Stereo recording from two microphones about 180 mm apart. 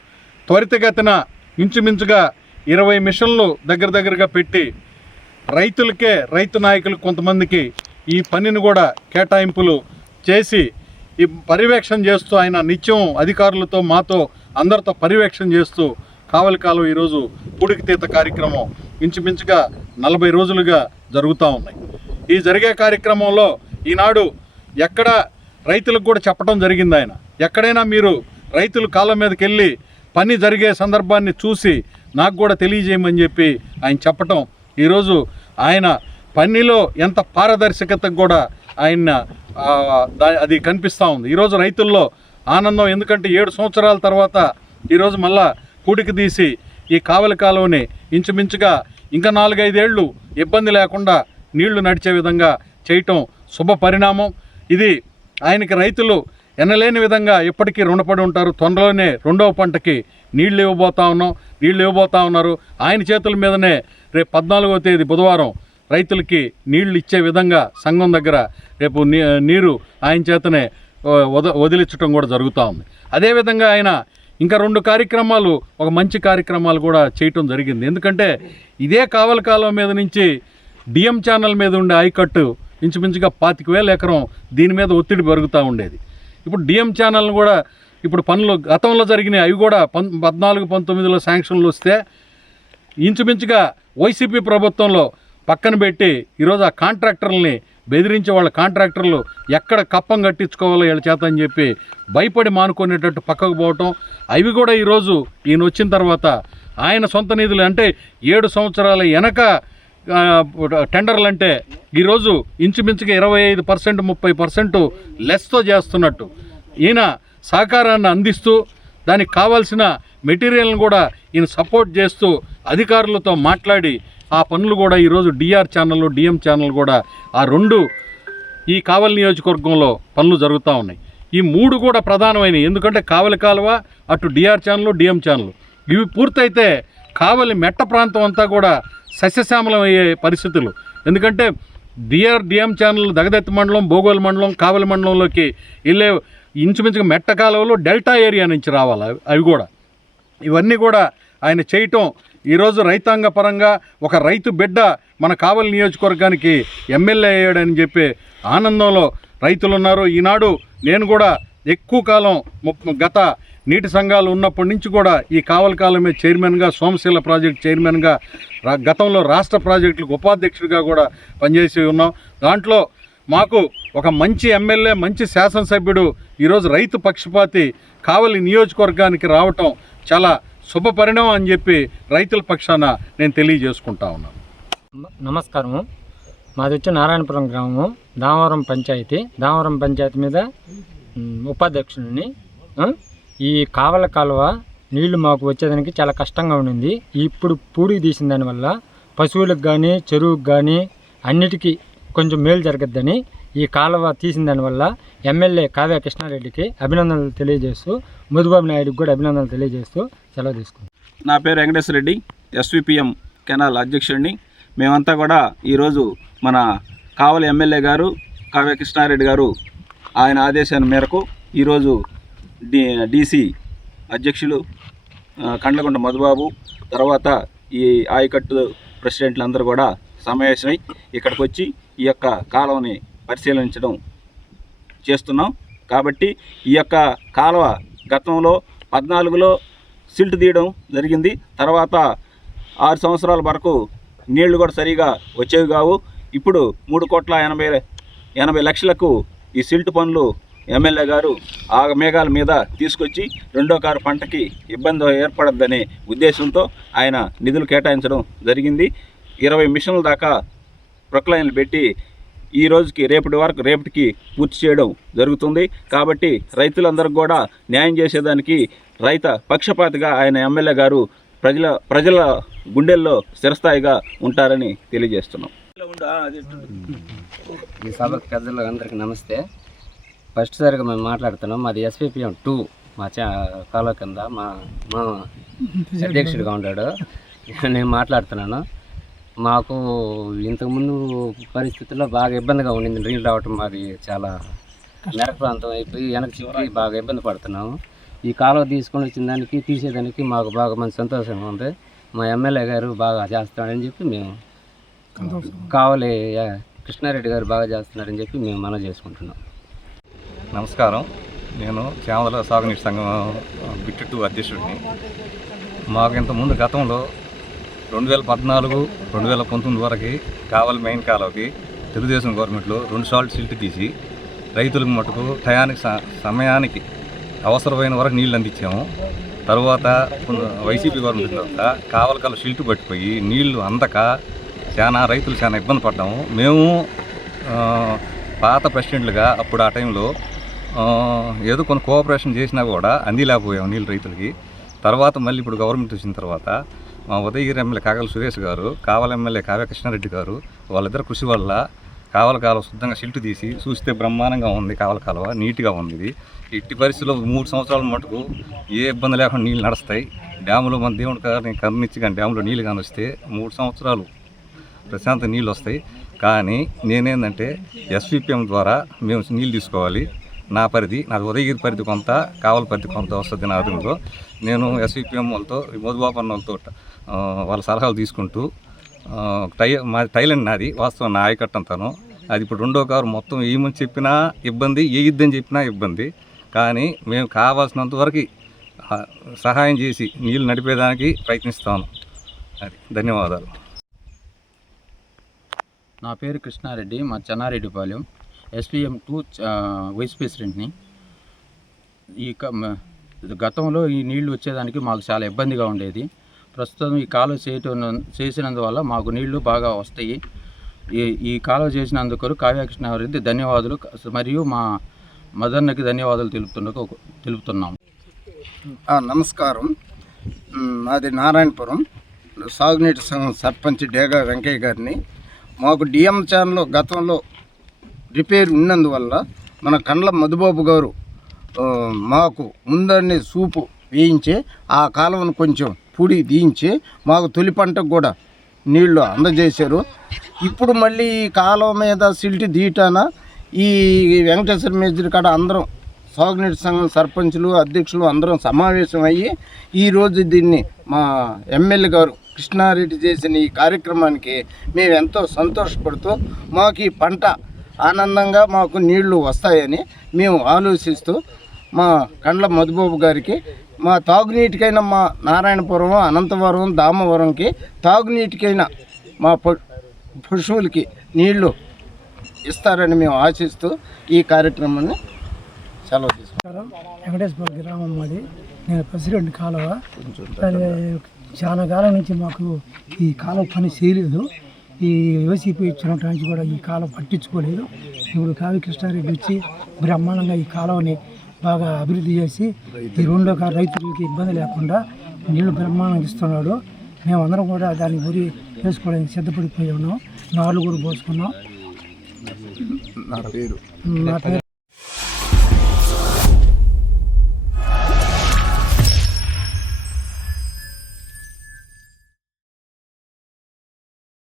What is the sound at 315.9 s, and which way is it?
Speech, 5° right (ahead or behind).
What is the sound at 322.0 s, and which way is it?
Speech, 5° right (ahead or behind).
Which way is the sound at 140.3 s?
5° right (ahead or behind).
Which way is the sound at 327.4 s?
5° right (ahead or behind).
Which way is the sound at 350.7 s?
5° right (ahead or behind).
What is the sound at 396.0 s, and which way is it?
Speech, centre (ahead or behind).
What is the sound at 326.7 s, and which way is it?
Vehicle, 65° left (ahead or behind).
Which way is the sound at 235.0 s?
5° right (ahead or behind).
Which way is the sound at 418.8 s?
5° right (ahead or behind).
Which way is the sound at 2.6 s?
5° left (ahead or behind).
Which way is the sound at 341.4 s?
5° right (ahead or behind).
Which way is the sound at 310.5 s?
5° right (ahead or behind).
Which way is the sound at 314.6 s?
60° left (ahead or behind).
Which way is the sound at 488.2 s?
5° right (ahead or behind).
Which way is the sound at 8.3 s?
5° right (ahead or behind).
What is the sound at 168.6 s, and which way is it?
Speech, 5° right (ahead or behind).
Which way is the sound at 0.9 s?
5° right (ahead or behind).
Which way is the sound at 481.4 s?
Centre (ahead or behind).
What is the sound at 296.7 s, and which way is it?
Speech, centre (ahead or behind).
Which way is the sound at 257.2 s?
Centre (ahead or behind).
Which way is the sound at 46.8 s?
Centre (ahead or behind).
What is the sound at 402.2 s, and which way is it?
A man's voice, 5° left (ahead or behind).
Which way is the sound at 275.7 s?
35° left (ahead or behind).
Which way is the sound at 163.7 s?
5° right (ahead or behind).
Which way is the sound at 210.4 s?
5° right (ahead or behind).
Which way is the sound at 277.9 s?
10° right (ahead or behind).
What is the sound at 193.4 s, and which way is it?
Speech, centre (ahead or behind).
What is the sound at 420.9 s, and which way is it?
A man's voice, 10° right (ahead or behind).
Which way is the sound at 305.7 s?
Centre (ahead or behind).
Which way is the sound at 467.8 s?
5° right (ahead or behind).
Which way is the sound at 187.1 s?
Centre (ahead or behind).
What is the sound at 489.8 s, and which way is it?
Speech, centre (ahead or behind).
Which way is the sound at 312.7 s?
5° left (ahead or behind).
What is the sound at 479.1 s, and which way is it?
Speech, centre (ahead or behind).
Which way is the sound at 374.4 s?
Centre (ahead or behind).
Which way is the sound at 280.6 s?
5° right (ahead or behind).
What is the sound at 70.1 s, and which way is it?
Speech, 5° right (ahead or behind).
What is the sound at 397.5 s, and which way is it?
A man's voice, centre (ahead or behind).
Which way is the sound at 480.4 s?
20° left (ahead or behind).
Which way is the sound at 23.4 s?
Centre (ahead or behind).